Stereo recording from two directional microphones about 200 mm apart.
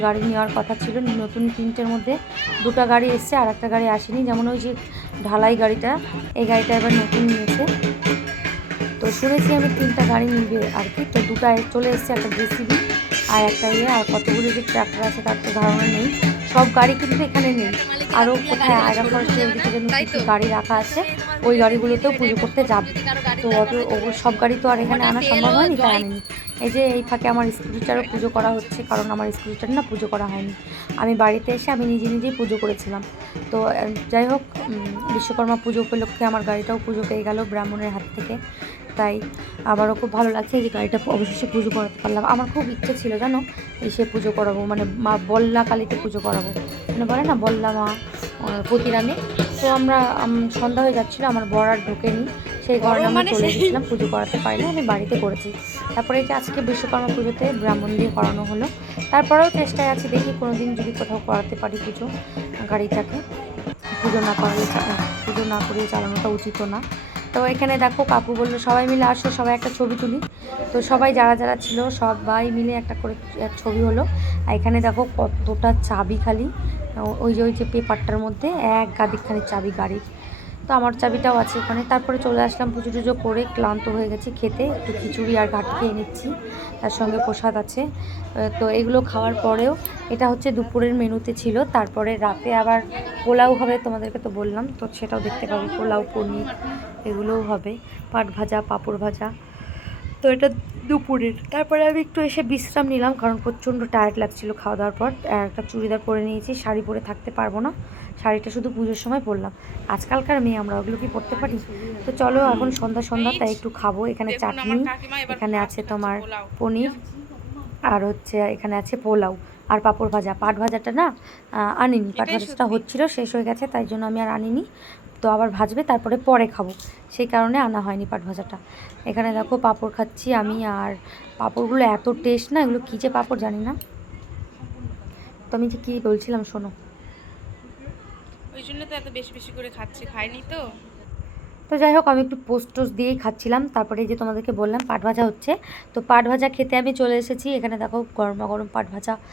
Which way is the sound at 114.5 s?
5° left (ahead or behind).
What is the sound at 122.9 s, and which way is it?
Speech, 10° right (ahead or behind).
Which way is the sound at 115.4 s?
10° right (ahead or behind).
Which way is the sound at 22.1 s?
30° right (ahead or behind).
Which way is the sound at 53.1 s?
10° left (ahead or behind).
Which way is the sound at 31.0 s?
15° right (ahead or behind).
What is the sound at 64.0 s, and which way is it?
Speech, 15° left (ahead or behind).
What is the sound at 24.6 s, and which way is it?
Speech, 10° right (ahead or behind).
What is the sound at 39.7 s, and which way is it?
Speech, 15° right (ahead or behind).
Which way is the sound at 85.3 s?
15° right (ahead or behind).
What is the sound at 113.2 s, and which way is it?
Speech, 5° left (ahead or behind).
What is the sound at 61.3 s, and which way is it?
Speech, 15° right (ahead or behind).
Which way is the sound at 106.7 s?
10° right (ahead or behind).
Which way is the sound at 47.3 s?
10° right (ahead or behind).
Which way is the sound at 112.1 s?
10° right (ahead or behind).